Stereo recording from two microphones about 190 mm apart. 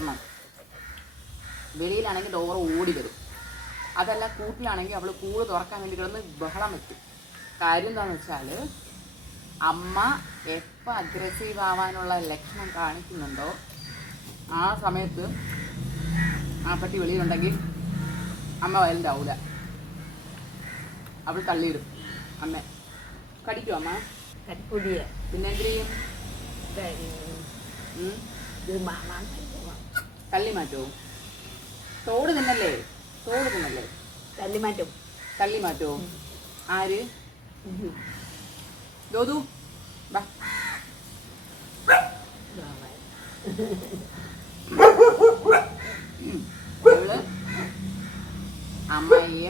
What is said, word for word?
വെളിയിലാണെങ്കിൽ door ഓടി വരും. അതല്ല കൂട്ടിലാണെങ്കിൽ അവൾ കൂട് തുറക്കാൻ വേണ്ടി കിടന്ന് ബഹളം വെക്കും. കാര്യം എന്താണെന്ന് വെച്ചാൽ അമ്മ എപ്പോൾ അഗ്രസീവ് ആവാനുള്ള ലക്ഷണം കാണിക്കുന്നുണ്ടോ ആ സമയത്ത് ആ പട്ടി വെളിയിലുണ്ടെങ്കിൽ അമ്മ വലുതാവൂല, അവൾ തള്ളിയിടും. അമ്മ കടിക്കും. അമ്മ കടിക്കൂടിയ പിന്നെ എന്ത് ചെയ്യും? തള്ളി മാറ്റുമോ? തോട് തിന്നല്ലേ? തോട് തിന്നല്ലേ? തള്ളി മാറ്റും. തള്ളി മാറ്റുമോ? ആര്? ലോതു ബാ. അമ്മയെ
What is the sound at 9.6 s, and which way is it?
Speech, 20° right (ahead or behind).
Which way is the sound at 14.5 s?
15° right (ahead or behind).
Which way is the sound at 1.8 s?
15° right (ahead or behind).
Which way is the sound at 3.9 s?
20° right (ahead or behind).